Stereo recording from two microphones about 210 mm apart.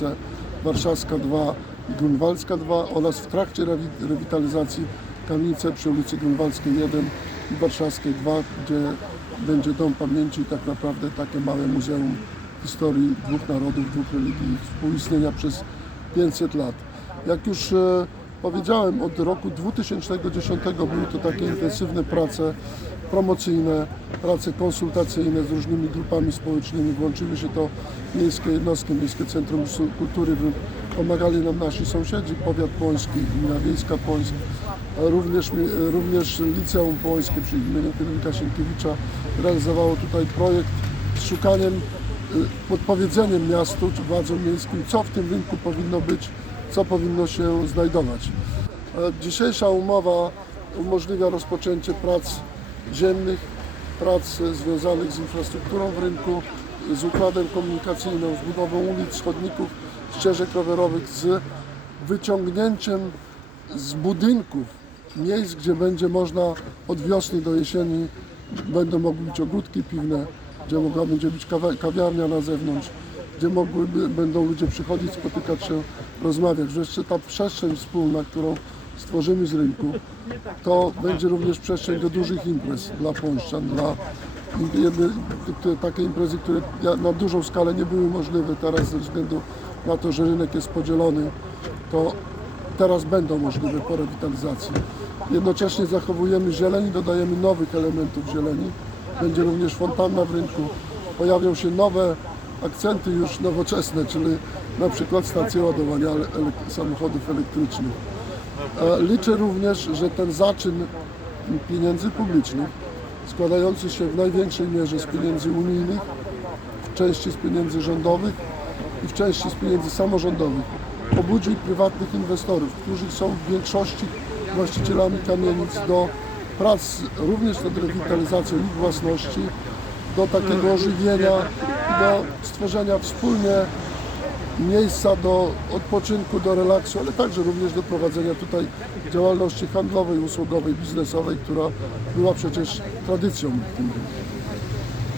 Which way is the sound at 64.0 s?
5° left (ahead or behind).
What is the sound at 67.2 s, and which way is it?
A man's voice, 25° left (ahead or behind).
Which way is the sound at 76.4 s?
5° left (ahead or behind).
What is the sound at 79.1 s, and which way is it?
Speech, centre (ahead or behind).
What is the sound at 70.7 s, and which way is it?
Speech, 5° left (ahead or behind).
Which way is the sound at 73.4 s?
5° left (ahead or behind).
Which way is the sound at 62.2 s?
5° left (ahead or behind).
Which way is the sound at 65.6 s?
5° left (ahead or behind).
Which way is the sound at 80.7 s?
5° left (ahead or behind).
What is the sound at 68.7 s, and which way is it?
Speech, 5° left (ahead or behind).